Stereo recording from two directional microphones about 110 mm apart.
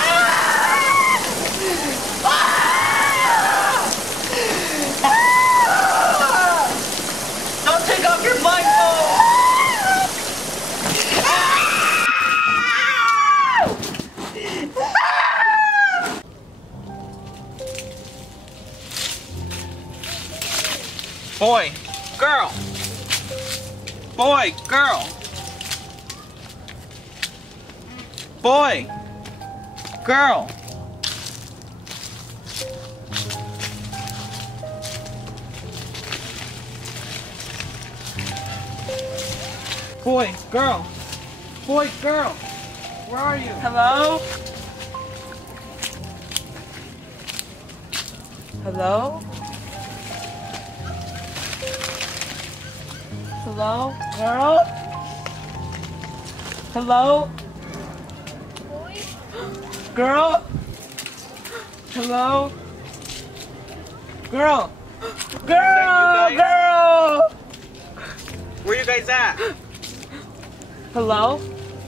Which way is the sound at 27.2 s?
5° right (ahead or behind).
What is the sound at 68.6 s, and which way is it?
A man's voice, 10° left (ahead or behind).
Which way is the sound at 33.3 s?
5° left (ahead or behind).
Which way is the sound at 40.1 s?
15° left (ahead or behind).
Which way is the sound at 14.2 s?
Centre (ahead or behind).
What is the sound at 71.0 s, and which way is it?
Speech, 5° right (ahead or behind).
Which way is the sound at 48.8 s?
Centre (ahead or behind).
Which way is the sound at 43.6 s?
15° right (ahead or behind).